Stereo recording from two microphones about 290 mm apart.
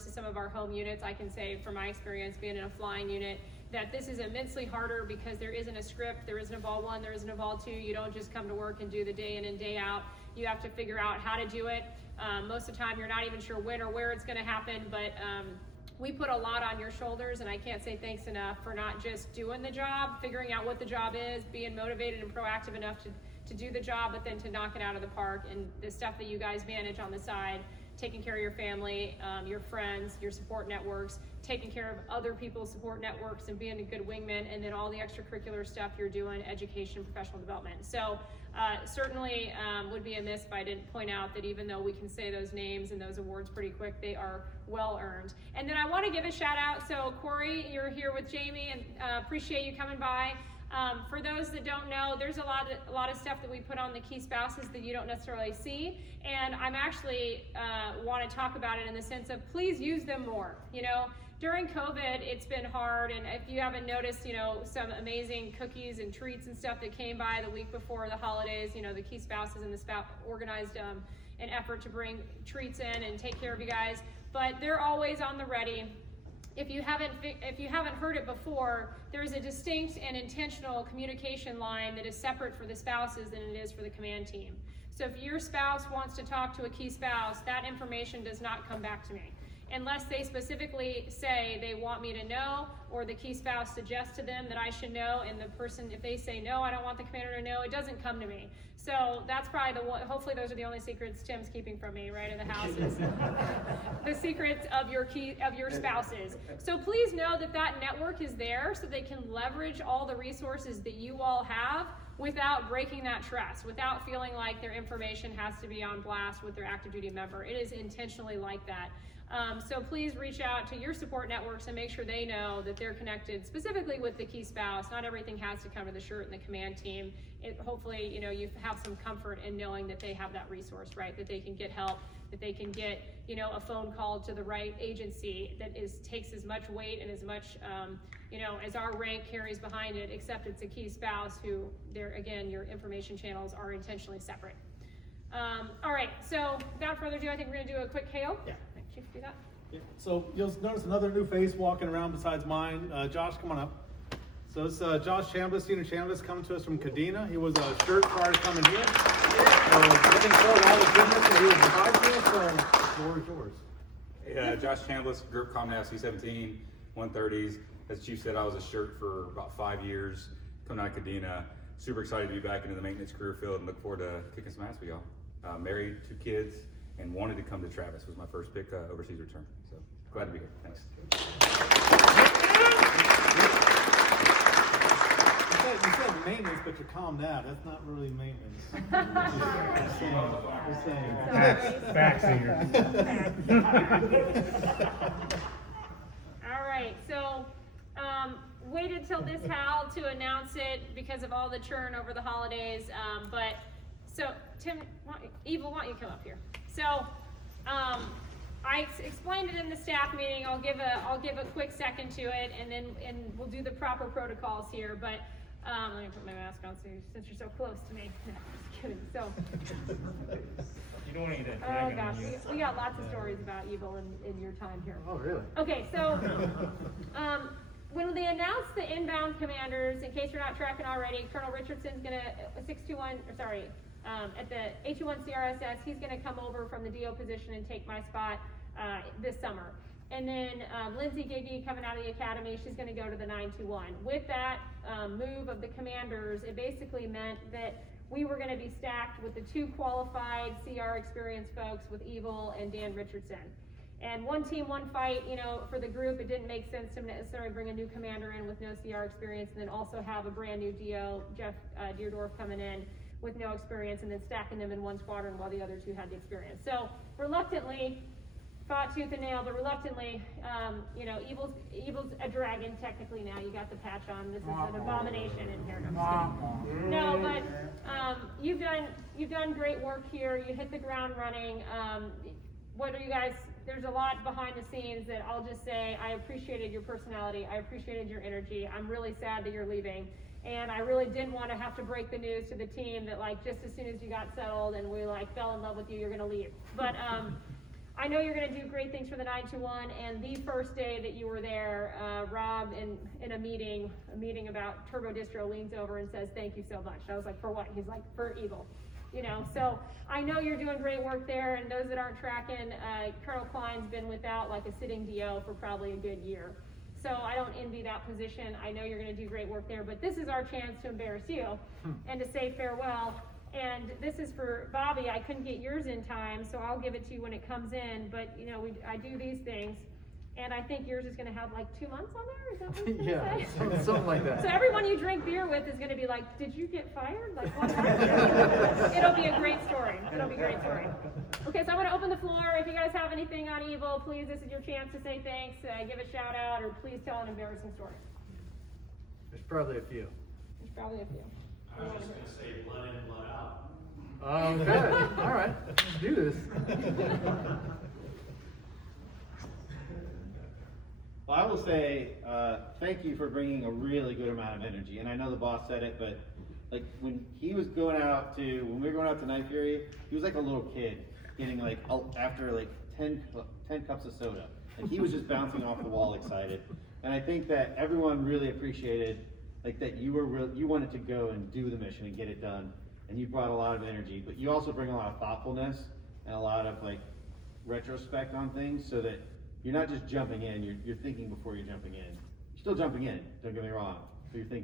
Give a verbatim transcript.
some of our home units, I can say from my experience being in a flying unit that this is immensely harder because there isn't a script, there isn't a vol one, there isn't a vol two. You don't just come to work and do the day in and day out. You have to figure out how to do it. Um, most of the time you're not even sure when or where it's gonna happen, but um, we put a lot on your shoulders, and I can't say thanks enough for not just doing the job, figuring out what the job is, being motivated and proactive enough to, to do the job, but then to knock it out of the park. And the stuff that you guys manage on the side, taking care of your family, um, your friends, your support networks, taking care of other people's support networks and being a good wingman, and then all the extracurricular stuff you're doing, education, professional development. So uh, certainly um, would be amiss if I didn't point out that even though we can say those names and those awards pretty quick, they are well earned. And then I want to give a shout out. So Corey, you're here with Jamie, and uh, appreciate you coming by. Um, for those that don't know, there's a lot, of, a lot of stuff that we put on the key spouses that you don't necessarily see, and I'm actually uh, want to talk about it in the sense of please use them more. You know, during COVID, it's been hard, and if you haven't noticed, you know, some amazing cookies and treats and stuff that came by the week before the holidays, you know, the key spouses and the spouse organized um, an effort to bring treats in and take care of you guys, but they're always on the ready. If you haven't if you haven't heard it before, there's a distinct and intentional communication line that is separate for the spouses than it is for the command team. So if your spouse wants to talk to a key spouse, that information does not come back to me. Unless they specifically say they want me to know, or the key spouse suggests to them that I should know, and the person, if they say no, I don't want the commander to know, it doesn't come to me. So that's probably the one, hopefully those are the only secrets Tim's keeping from me, right, in the house, is the secrets of your key, of your spouses. So please know that that network is there so they can leverage all the resources that you all have without breaking that trust, without feeling like their information has to be on blast with their active duty member. It is intentionally like that. Um, so please reach out to your support networks and make sure they know that they're connected specifically with the key spouse. Not everything has to come to the shirt and the command team. It, hopefully, you know, you have some comfort in knowing that they have that resource, right? That they can get help, that they can get, you know, a phone call to the right agency that is takes as much weight and as much, um, you know, as our rank carries behind it, except it's a key spouse who, they're, again, your information channels are intentionally separate. Um, all right, so without further ado, I think we're going to do a quick K O. Yeah. Chief, do that. Yeah. So you'll notice another new face walking around besides mine. Uh, Josh, come on up. So it's uh, Josh Chambliss, Senior Chambliss, coming to us from Kadena. He was a shirt prior to coming here. So looking forward to all the goodness that he was provided to us. So the floor is yours. Hey, uh, Josh Chambliss, Group ComNav C seventeen, one thirties. As the Chief said, I was a shirt for about five years coming out of Kadena. Super excited to be back into the maintenance career field and look forward to kicking some ass with y'all. Uh, married, two kids, and wanted to come to Travis. Was my first pick uh, overseas return. So glad to be here. Thanks. You said, you said maintenance, but you're calm now. That's not really maintenance. Just saying. Just saying. Facts here. All right. So um, waited till this Hal to announce it because of all the churn over the holidays. Um, but so Tim, why, Eva, why don't you come up here? So um, I explained it in the staff meeting. I'll give a I'll give a quick second to it, and then and we'll do the proper protocols here. But um, let me put my mask on so you Since you're so close to me. No, just kidding. So. You don't want to get that. Oh gosh, we, we got lots of stories about evil in, in your time here. Oh really? Okay, so um, when they announced the inbound commanders, in case you're not tracking already, Colonel Richardson's gonna six two one, or sorry, um, at the eight two one C R S S, he's gonna come over from the D O position and take my spot uh, this summer. And then um, Lindsay Giggy coming out of the academy, she's going to go to the nine two one. With that um, move of the commanders, it basically meant that we were going to be stacked with the two qualified C R experienced folks with Evil and Dan Richardson. And one team, one fight, you know, for the group, it didn't make sense to necessarily bring a new commander in with no C R experience and then also have a brand new D O, Jeff uh, Deerdorf, coming in with no experience and then stacking them in one squadron while the other two had the experience. So reluctantly, fought tooth and nail, but reluctantly, um, you know, Evil's Evil's a dragon technically now. You got the patch on. This is an abomination in here. No, no but um, you've done you've done great work here. You hit the ground running. Um, what are you guys? There's a lot behind the scenes that I'll just say. I appreciated your personality. I appreciated your energy. I'm really sad that you're leaving. And I really didn't want to have to break the news to the team that like just as soon as you got settled and we like fell in love with you, you're going to leave. But um, I know you're going to do great things for the nine two one, and the first day that you were there, uh, Rob, in, in a meeting, a meeting about Turbo Distro, leans over and says, thank you so much. I was like, for what? He's like, for Evil. You know, so I know you're doing great work there, and those that aren't tracking, uh, Colonel Klein's been without like a sitting D O for probably a good year. So I don't envy that position. I know you're going to do great work there, but this is our chance to embarrass you and to say farewell. And this is for Bobby. I couldn't get yours in time, so I'll give it to you when it comes in. But you know, we, I do these things, and I think yours is going to have like two months on there. Is that what it's yeah, say? Something like that. So everyone you drink beer with is going to be like, "Did you get fired? Like what happened?" It'll be a great story. It'll be a great story. Okay, so I'm going to open the floor. If you guys have anything on Evil, please, this is your chance to say thanks, uh, give a shout out, or please tell an embarrassing story. There's probably a few. There's probably a few. I was just going to say blood in, blood out. Um, okay. All right. Let's do this. Well, I will say uh, thank you for bringing a really good amount of energy. And I know the boss said it, but like when he was going out to, when we were going out to Night Fury, he was like a little kid getting like, after like ten, ten cups of soda. And he was just bouncing off the wall excited. And I think that everyone really appreciated like that you were real, you wanted to go and do the mission and get it done, and you brought a lot of energy, but you also bring a lot of thoughtfulness and a lot of like retrospect on things, so that you're not just jumping in, you're, you're thinking before you're jumping in. You're still jumping in, don't get me wrong, but you're thinking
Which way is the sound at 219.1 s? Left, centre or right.
Centre.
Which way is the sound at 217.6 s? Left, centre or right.
Centre.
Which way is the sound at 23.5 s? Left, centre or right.
Centre.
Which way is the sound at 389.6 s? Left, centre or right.
Centre.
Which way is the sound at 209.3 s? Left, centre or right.
Centre.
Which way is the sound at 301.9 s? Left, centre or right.
Centre.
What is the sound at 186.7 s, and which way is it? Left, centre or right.
Speech, centre.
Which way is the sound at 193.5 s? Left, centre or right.
Left.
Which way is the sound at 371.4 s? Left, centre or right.
Centre.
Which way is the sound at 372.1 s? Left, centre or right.
Centre.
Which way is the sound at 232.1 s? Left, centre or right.
Centre.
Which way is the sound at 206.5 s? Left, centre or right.
Centre.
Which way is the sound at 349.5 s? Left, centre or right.
Centre.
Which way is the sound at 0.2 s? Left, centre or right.
Centre.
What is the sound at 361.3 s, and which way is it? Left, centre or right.
A man's voice, right.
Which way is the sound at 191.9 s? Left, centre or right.
Left.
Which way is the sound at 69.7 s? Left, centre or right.
Centre.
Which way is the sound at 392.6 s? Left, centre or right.
Centre.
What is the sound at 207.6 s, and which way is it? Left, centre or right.
A woman's voice, centre.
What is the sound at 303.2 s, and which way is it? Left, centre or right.
A woman's voice, centre.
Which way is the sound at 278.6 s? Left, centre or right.
Centre.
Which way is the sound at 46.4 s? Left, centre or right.
Centre.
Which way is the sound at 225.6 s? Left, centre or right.
Centre.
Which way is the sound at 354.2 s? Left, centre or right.
Centre.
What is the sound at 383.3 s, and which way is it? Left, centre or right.
A man's voice, centre.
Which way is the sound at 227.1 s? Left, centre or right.
Centre.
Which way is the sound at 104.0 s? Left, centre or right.
Centre.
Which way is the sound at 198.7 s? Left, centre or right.
Centre.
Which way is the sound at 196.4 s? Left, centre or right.
Centre.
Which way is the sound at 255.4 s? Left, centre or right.
Centre.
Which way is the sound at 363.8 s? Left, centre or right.
Centre.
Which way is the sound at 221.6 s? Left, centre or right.
Centre.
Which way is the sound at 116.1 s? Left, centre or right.
Centre.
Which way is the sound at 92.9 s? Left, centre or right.
Centre.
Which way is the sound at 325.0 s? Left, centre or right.
Centre.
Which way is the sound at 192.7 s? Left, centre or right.
Left.